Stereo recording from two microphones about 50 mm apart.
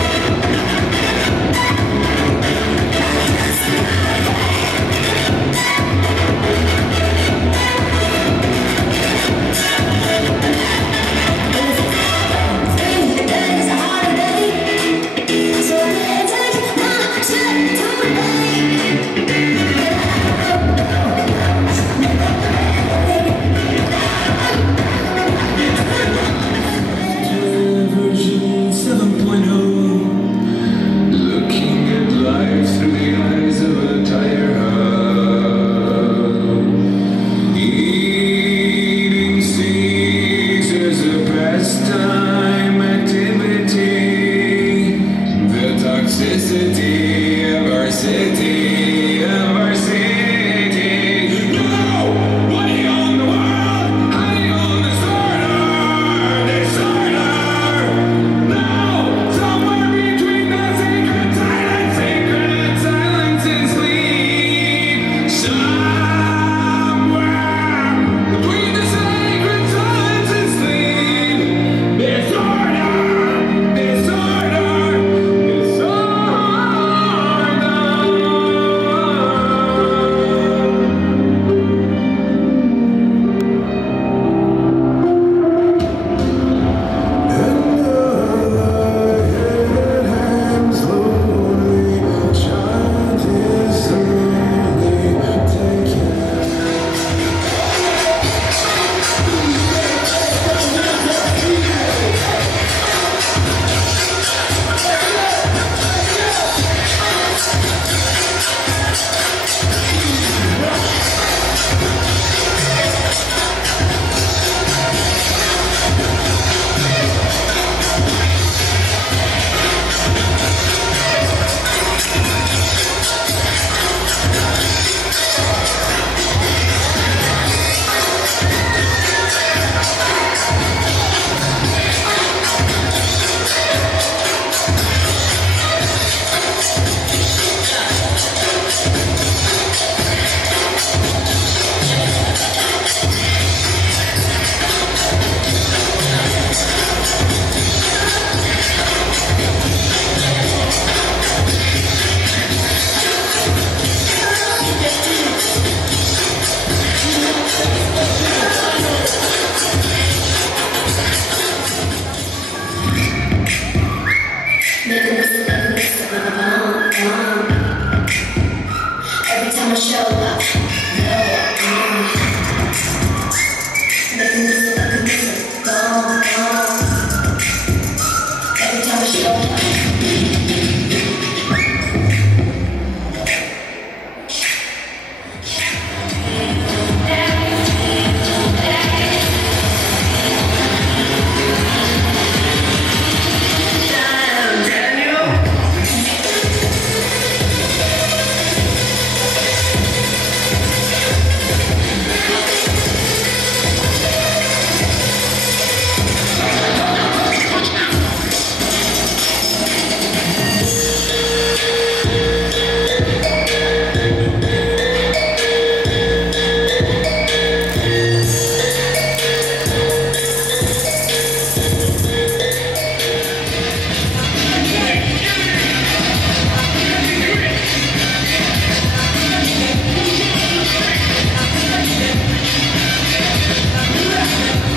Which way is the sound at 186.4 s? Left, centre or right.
Left.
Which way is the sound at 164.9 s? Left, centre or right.
Centre.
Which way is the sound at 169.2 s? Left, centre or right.
Centre.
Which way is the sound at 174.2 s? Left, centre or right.
Centre.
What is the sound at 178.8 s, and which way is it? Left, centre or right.
Music, centre.